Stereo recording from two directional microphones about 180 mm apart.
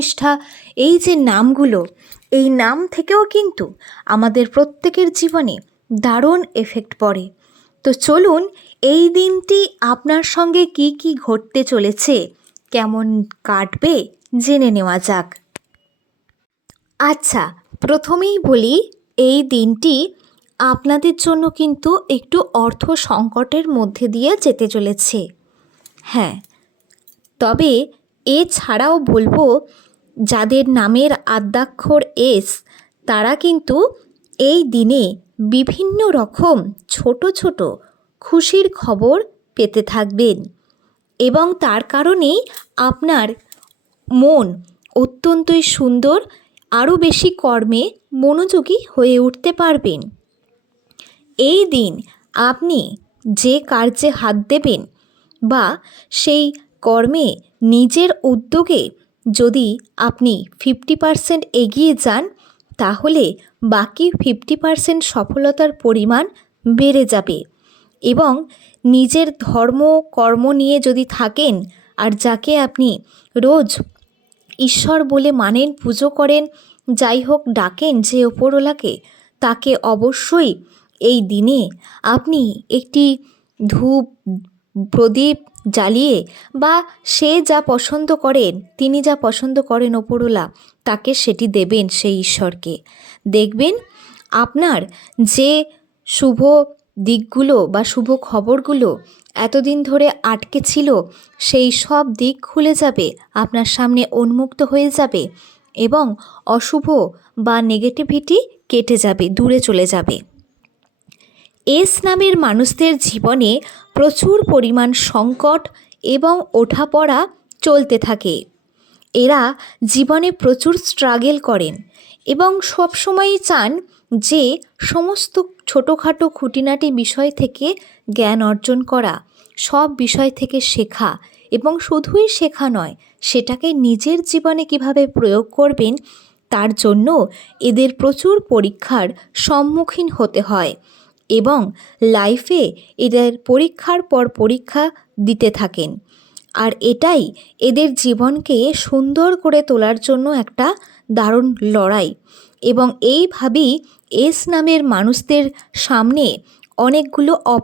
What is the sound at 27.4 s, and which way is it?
A woman's voice, 30° right (ahead or behind).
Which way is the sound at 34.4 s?
15° right (ahead or behind).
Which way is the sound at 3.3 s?
25° right (ahead or behind).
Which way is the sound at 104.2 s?
15° right (ahead or behind).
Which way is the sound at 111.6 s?
30° right (ahead or behind).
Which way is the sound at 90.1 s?
25° right (ahead or behind).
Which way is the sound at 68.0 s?
25° right (ahead or behind).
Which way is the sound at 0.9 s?
25° right (ahead or behind).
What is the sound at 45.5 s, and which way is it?
A woman's voice, 35° right (ahead or behind).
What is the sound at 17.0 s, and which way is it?
A woman's voice, 20° right (ahead or behind).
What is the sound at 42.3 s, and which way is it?
Speech, 20° right (ahead or behind).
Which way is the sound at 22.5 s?
35° right (ahead or behind).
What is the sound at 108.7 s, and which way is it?
A woman's voice, 40° right (ahead or behind).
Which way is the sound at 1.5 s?
15° right (ahead or behind).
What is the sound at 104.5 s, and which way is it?
A woman's voice, 25° right (ahead or behind).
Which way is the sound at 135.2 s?
25° right (ahead or behind).